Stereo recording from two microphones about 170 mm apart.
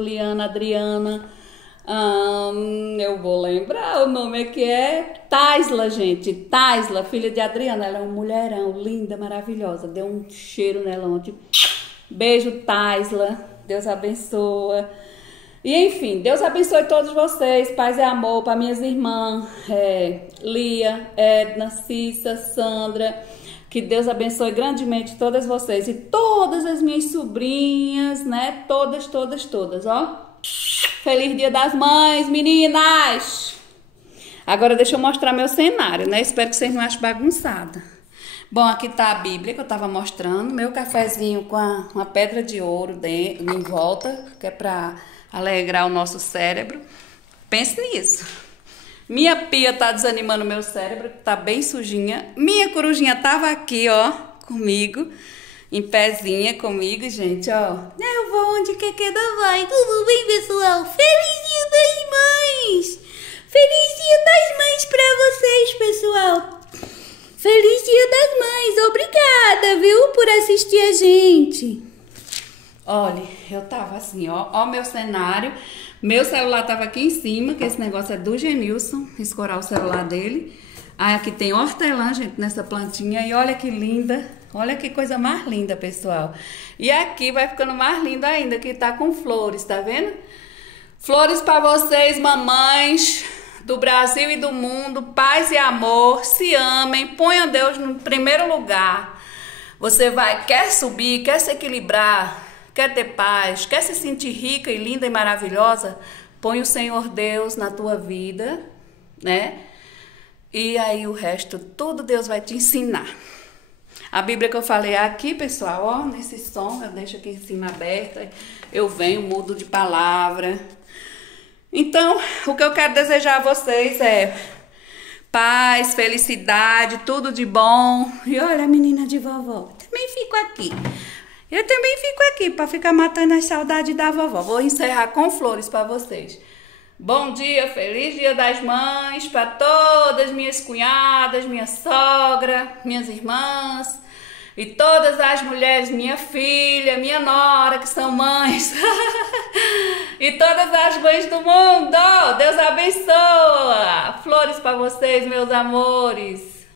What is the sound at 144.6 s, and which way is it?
A woman's voice, 45° left (ahead or behind).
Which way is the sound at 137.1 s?
35° left (ahead or behind).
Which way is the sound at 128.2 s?
25° left (ahead or behind).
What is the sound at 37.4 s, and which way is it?
A woman's voice, 20° left (ahead or behind).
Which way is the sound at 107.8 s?
35° left (ahead or behind).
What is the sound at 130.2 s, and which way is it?
Speech, 15° left (ahead or behind).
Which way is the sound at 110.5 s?
10° left (ahead or behind).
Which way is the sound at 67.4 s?
10° left (ahead or behind).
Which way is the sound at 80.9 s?
30° left (ahead or behind).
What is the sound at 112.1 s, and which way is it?
A woman's voice, centre (ahead or behind).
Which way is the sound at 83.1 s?
45° left (ahead or behind).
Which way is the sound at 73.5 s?
35° left (ahead or behind).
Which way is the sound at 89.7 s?
25° left (ahead or behind).